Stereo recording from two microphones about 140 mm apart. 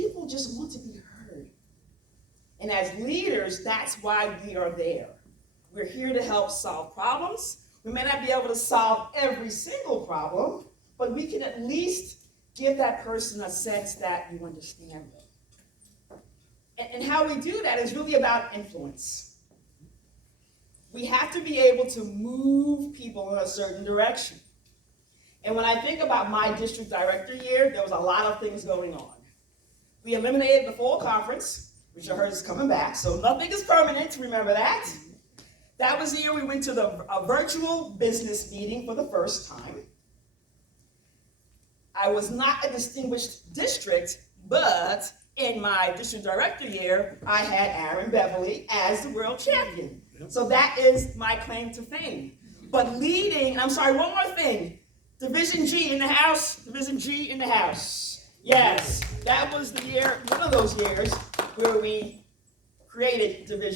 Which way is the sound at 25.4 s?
30° left (ahead or behind).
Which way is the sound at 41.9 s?
25° left (ahead or behind).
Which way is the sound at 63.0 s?
25° left (ahead or behind).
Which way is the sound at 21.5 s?
30° left (ahead or behind).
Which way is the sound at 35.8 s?
25° left (ahead or behind).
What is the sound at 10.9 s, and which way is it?
A woman's voice, 30° left (ahead or behind).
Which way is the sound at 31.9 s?
20° left (ahead or behind).